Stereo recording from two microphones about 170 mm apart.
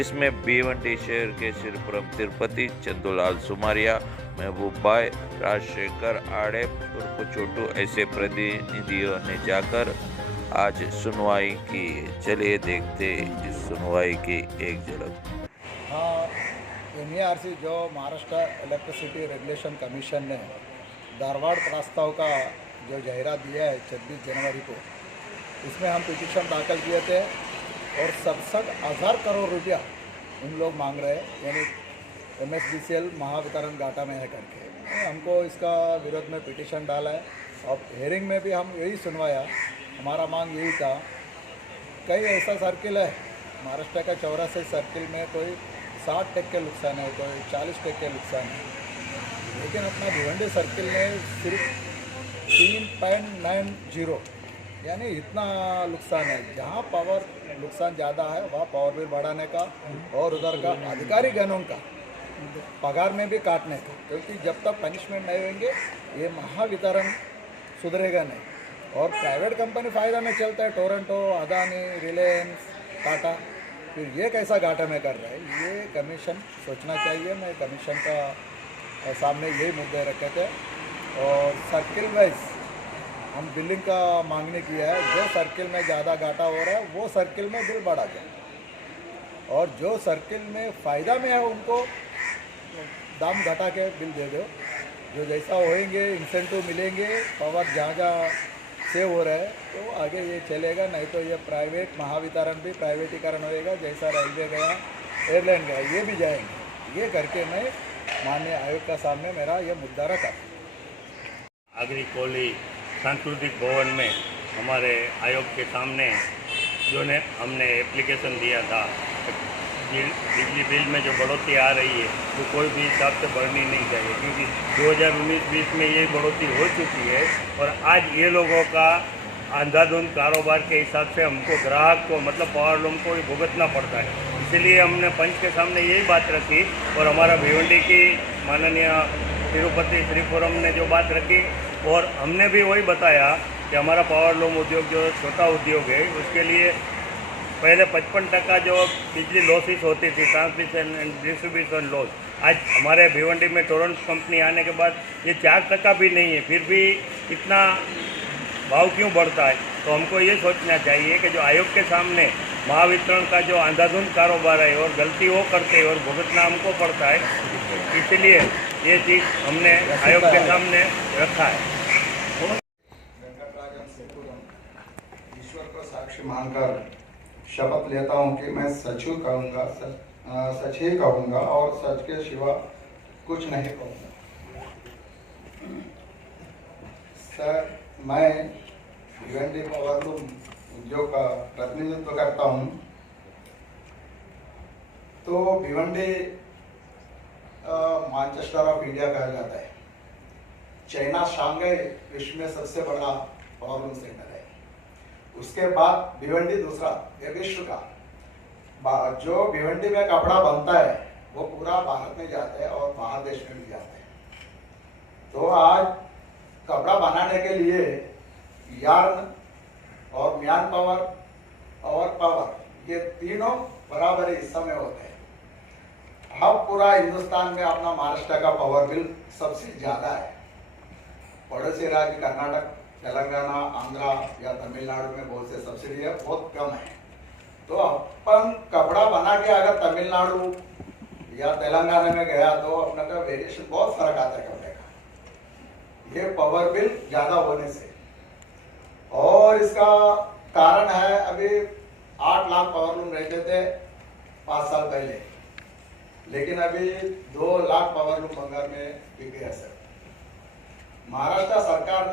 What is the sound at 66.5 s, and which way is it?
A man's voice, 30° right (ahead or behind).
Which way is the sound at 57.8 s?
30° right (ahead or behind).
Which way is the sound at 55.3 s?
35° right (ahead or behind).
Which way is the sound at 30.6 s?
30° right (ahead or behind).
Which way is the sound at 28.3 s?
30° right (ahead or behind).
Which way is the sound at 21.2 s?
30° right (ahead or behind).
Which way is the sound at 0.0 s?
Centre (ahead or behind).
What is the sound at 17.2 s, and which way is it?
Speech, 30° right (ahead or behind).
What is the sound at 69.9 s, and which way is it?
A man's voice, 35° right (ahead or behind).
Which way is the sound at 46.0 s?
30° right (ahead or behind).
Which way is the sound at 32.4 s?
35° right (ahead or behind).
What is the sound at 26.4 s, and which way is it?
Speech, 35° right (ahead or behind).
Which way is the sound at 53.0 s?
35° right (ahead or behind).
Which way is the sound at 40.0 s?
30° right (ahead or behind).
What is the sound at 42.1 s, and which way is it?
Speech, 30° right (ahead or behind).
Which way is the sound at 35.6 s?
30° right (ahead or behind).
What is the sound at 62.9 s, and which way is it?
A man's voice, 35° right (ahead or behind).